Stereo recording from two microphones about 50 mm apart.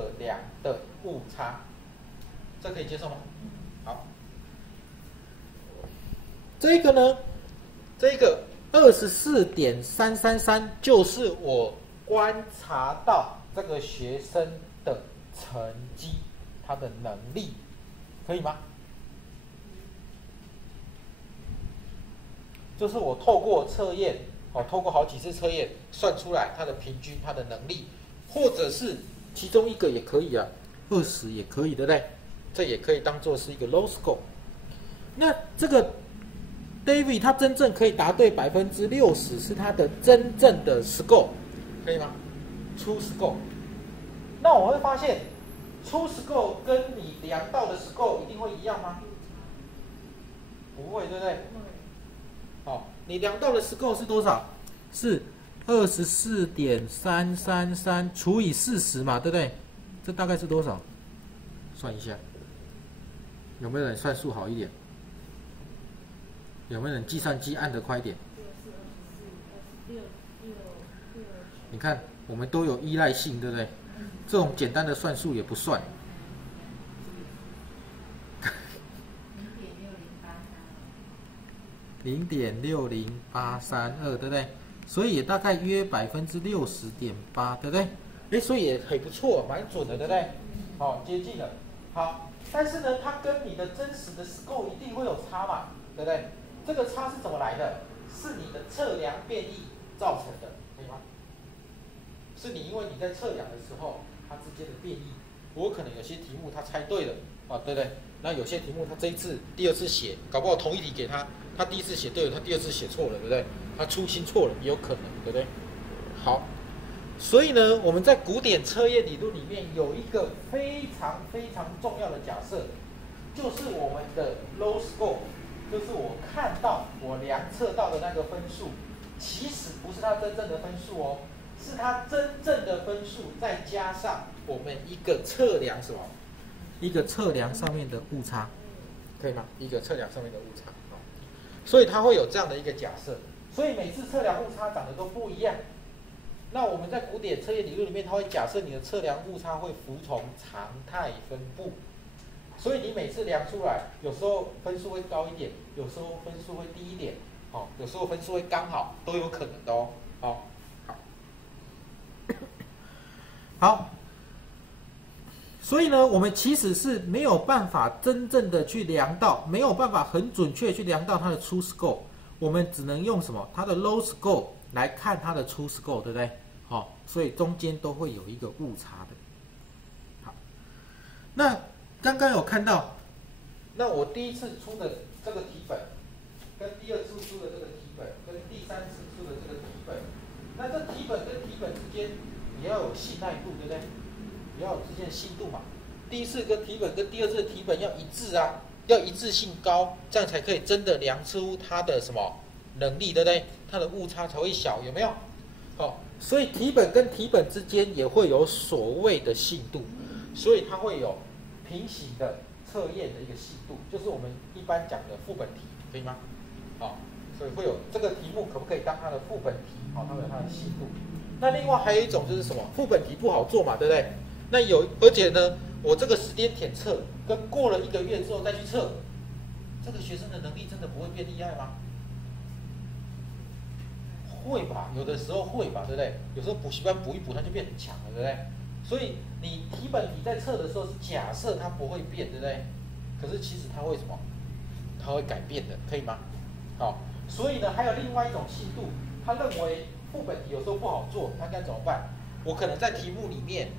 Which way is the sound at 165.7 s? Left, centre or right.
Left.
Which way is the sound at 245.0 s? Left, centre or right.
Centre.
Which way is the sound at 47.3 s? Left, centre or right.
Centre.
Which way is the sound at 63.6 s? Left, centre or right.
Left.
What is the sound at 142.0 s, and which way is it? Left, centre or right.
Speech, left.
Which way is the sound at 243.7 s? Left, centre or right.
Centre.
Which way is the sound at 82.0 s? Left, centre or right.
Left.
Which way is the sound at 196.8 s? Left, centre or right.
Centre.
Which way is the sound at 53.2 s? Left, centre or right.
Left.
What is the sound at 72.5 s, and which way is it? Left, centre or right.
Speech, left.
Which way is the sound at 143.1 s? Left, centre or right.
Centre.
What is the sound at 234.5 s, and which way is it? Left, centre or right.
Speech, centre.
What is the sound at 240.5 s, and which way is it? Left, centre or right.
Speech, centre.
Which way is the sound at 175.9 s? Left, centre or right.
Right.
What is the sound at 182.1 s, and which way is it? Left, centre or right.
A man's voice, left.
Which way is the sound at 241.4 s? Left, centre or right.
Centre.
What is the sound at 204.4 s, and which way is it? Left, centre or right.
Speech, centre.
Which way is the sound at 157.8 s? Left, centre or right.
Centre.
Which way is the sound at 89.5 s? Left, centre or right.
Centre.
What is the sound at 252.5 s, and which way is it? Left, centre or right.
Speech, centre.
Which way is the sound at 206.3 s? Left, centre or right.
Left.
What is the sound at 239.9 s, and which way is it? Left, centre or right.
Speech, centre.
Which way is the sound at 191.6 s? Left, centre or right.
Centre.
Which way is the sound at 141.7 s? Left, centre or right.
Left.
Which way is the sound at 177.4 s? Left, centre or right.
Left.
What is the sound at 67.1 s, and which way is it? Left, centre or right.
Speech, left.